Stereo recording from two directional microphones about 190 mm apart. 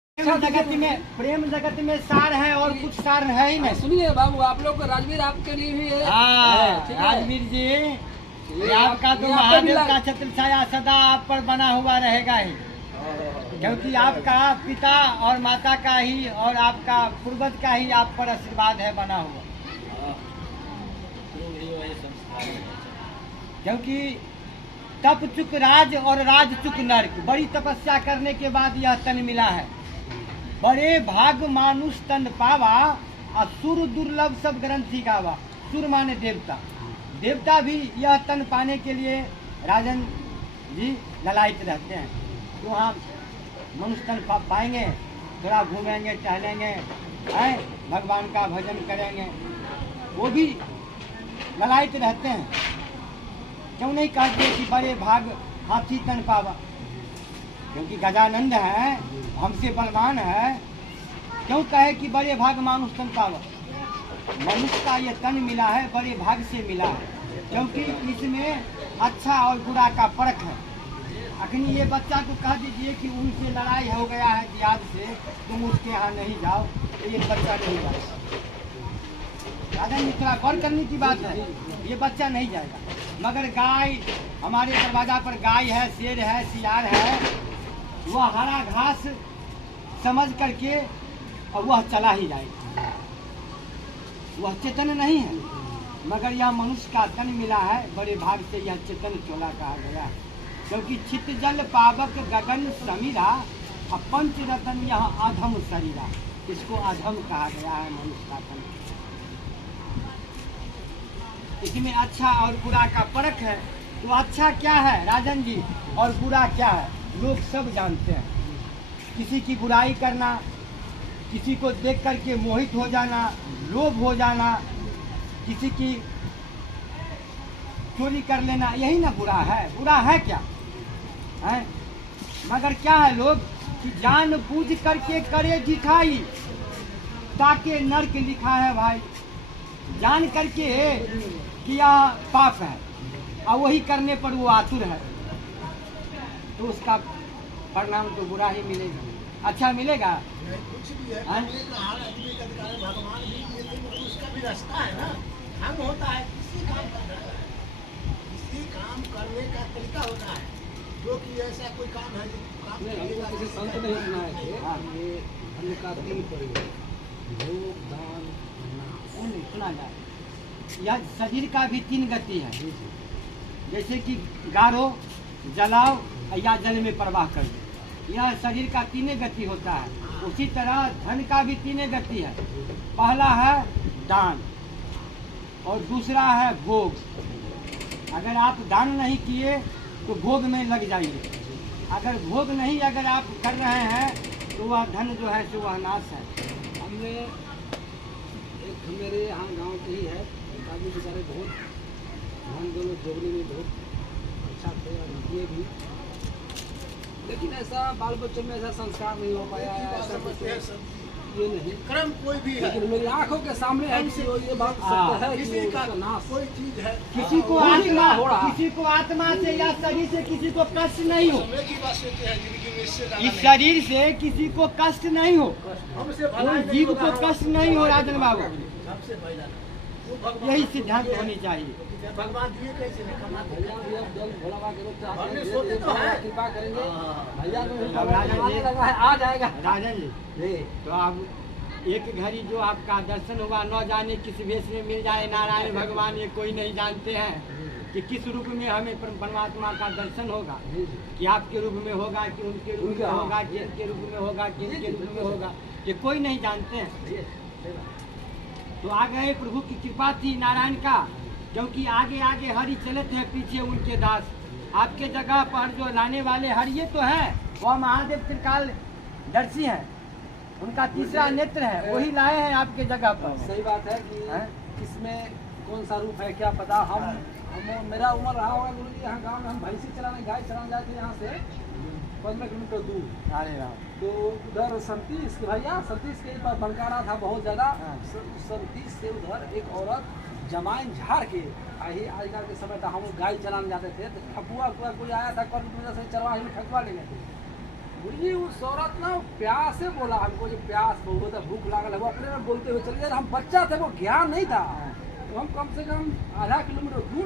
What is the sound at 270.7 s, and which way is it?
A woman's voice, 15° right (ahead or behind).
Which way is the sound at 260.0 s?
35° right (ahead or behind).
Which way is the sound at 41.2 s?
40° right (ahead or behind).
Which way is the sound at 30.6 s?
50° right (ahead or behind).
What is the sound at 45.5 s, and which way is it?
A man's voice, 45° right (ahead or behind).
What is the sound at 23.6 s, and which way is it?
A man's voice, 50° right (ahead or behind).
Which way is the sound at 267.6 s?
20° right (ahead or behind).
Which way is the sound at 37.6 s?
50° right (ahead or behind).